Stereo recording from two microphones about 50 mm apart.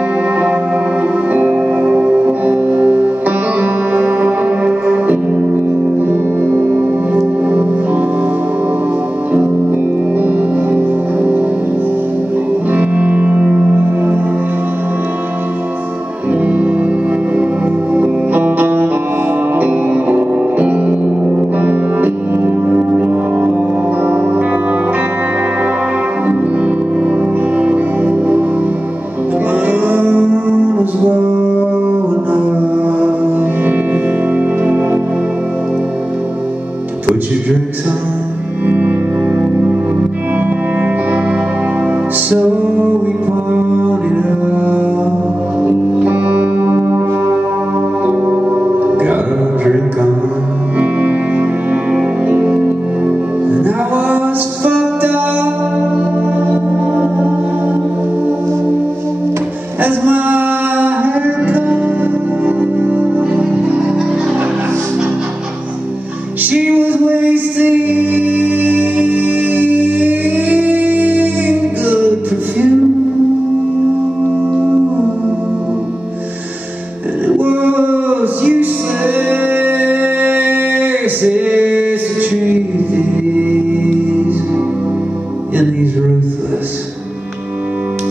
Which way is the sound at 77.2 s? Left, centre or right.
Right.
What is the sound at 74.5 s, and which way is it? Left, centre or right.
Music, right.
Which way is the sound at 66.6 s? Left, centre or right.
Right.